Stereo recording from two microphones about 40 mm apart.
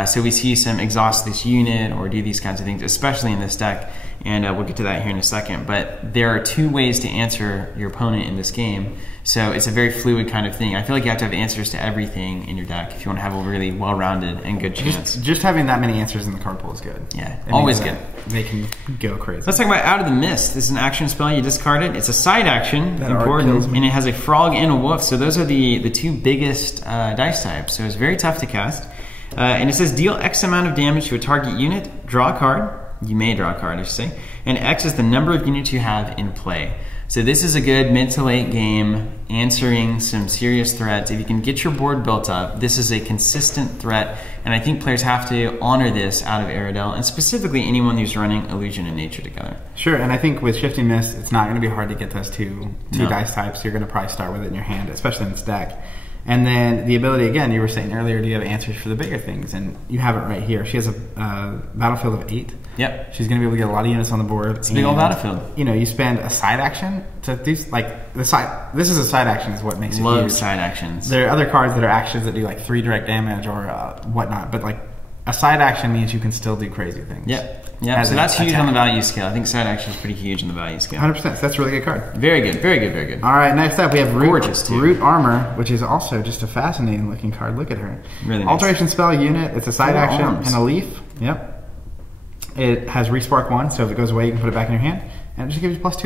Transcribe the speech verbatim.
So we see some exhaust this unit or do these kinds of things, especially in this deck, and uh, we'll get to that here in a second. But there are two ways to answer your opponent in this game, so it's a very fluid kind of thing. I feel like you have to have answers to everything in your deck if you want to have a really well-rounded and good chance. Just, just having that many answers in the card pool is good. Yeah, it always good. They can go crazy. Let's talk about Out of the Mist. This is an action spell. You discard it. It's a side action, that important, and it has a frog and a wolf. So those are the, the two biggest uh, dice types. So it's very tough to cast. Uh, and it says deal X amount of damage to a target unit, draw a card. You may draw a card, I should say. And X is the number of units you have in play. So this is a good mid to late game, answering some serious threats. If you can get your board built up, this is a consistent threat. And I think players have to honor this out of Aradel, and specifically anyone who's running Illusion and Nature together. Sure, and I think with Shifting Mist, it's not going to be hard to get those two, two no. dice types. You're going to probably start with it in your hand, especially in this deck. And then the ability, again, you were saying earlier, do you have answers for the bigger things? And you have it right here. She has a uh, battlefield of eight. Yep. She's going to be able to get a lot of units on the board. It's a big old battlefield. You know, you spend a side action to do, like, the side, this is a side action is what makes it Love huge. side actions. There are other cards that are actions that do, like, three direct damage or uh, whatnot. But, like, a side action means you can still do crazy things. Yep. Yeah, so that's huge attack. on the value scale. I think side action is pretty huge on the value scale. one hundred percent. So that's a really good card. Very good, very good, very good. All right, next up we have Root, Gorgeous too. Root Armor, which is also just a fascinating looking card. Look at her. Really nice. Alteration spell unit. It's a side Four action arms. and a leaf. Yep. It has Respark one, so if it goes away, you can put it back in your hand. And it just gives you plus two.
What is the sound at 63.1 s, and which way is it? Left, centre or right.
Speech, right.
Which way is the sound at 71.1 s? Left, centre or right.
Right.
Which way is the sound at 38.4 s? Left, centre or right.
Left.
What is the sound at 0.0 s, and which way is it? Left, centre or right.
Speech, left.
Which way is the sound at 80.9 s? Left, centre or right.
Right.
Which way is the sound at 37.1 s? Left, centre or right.
Left.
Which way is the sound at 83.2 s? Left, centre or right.
Right.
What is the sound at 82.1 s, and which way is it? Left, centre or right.
Speech, left.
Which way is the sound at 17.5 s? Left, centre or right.
Left.